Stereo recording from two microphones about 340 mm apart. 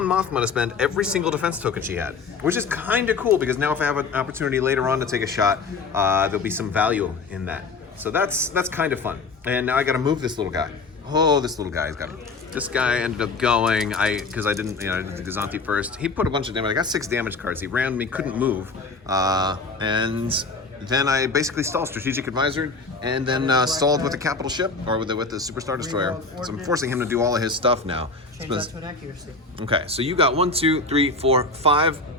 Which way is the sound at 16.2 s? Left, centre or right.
Centre.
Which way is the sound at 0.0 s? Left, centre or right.
Centre.